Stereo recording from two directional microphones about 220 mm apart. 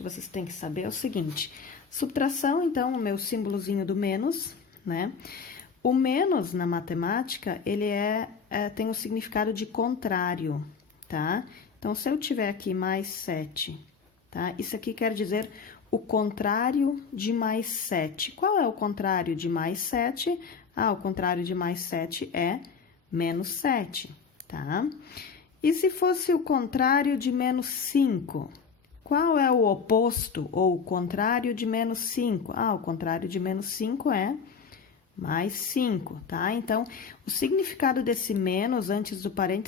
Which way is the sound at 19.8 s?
40° left (ahead or behind).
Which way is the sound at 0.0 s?
35° left (ahead or behind).